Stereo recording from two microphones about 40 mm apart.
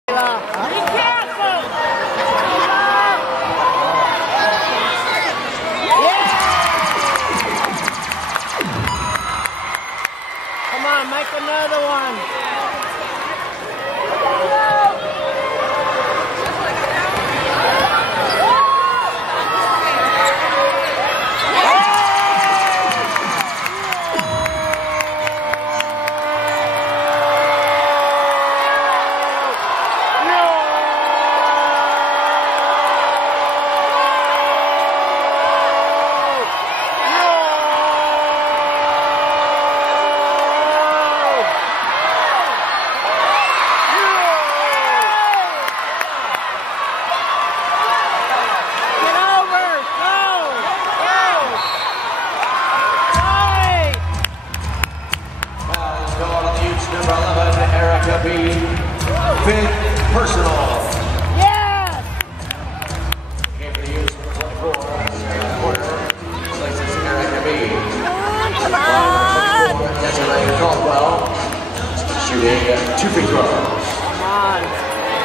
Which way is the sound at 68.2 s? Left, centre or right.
Centre.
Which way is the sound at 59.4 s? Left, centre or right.
Centre.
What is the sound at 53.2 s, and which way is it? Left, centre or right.
Music, left.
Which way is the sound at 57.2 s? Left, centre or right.
Centre.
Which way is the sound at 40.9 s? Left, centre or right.
Right.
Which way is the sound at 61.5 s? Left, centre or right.
Left.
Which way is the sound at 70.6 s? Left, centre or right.
Centre.